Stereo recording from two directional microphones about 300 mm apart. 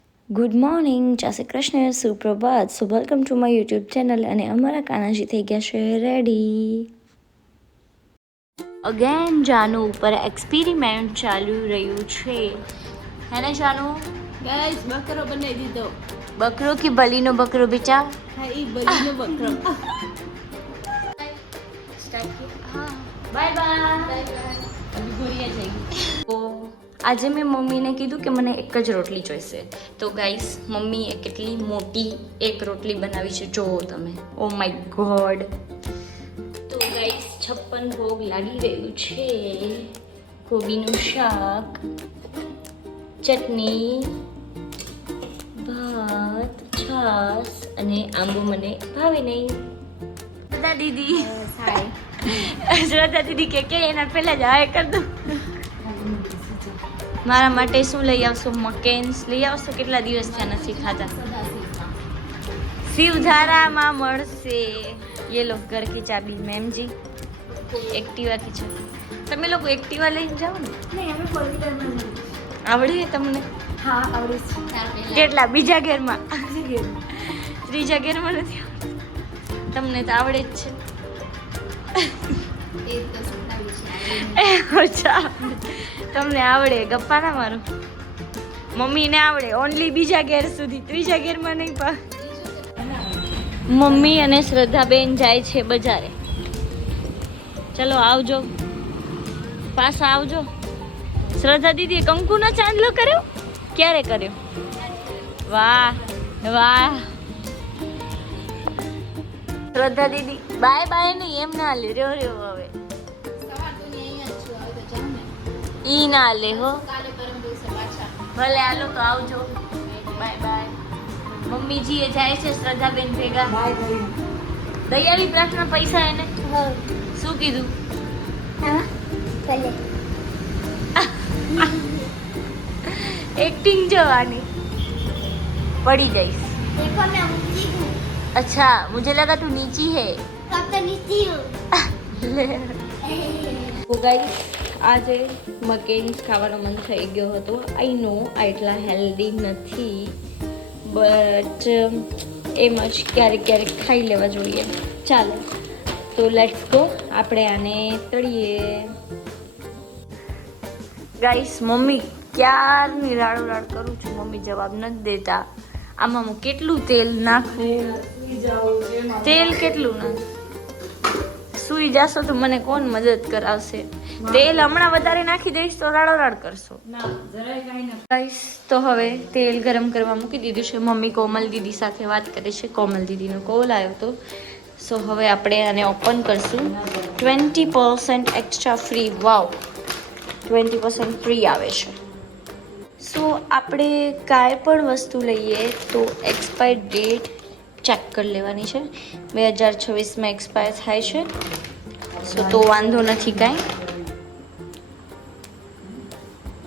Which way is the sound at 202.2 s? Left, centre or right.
Centre.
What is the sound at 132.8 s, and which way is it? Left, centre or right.
A woman's voice, centre.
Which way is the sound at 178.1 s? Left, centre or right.
Centre.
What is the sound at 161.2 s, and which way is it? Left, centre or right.
A woman's voice, centre.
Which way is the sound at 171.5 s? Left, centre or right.
Centre.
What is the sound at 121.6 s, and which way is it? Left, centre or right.
A woman's voice, centre.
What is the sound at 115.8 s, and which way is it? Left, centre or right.
A woman's voice, centre.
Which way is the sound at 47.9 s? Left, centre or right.
Centre.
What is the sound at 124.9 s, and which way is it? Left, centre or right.
A woman's voice, centre.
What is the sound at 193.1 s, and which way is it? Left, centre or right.
A woman's voice, centre.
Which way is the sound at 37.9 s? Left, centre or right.
Centre.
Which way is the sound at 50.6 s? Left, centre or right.
Centre.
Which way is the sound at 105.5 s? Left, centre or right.
Centre.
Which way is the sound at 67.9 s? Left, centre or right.
Centre.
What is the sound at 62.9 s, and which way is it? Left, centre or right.
A woman's voice, centre.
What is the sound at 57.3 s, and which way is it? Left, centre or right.
A woman's voice, centre.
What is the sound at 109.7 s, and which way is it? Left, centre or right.
Speech, centre.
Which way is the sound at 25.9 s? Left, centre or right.
Centre.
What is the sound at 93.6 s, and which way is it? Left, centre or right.
A woman's voice, centre.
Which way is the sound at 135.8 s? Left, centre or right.
Centre.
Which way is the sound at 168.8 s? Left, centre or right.
Centre.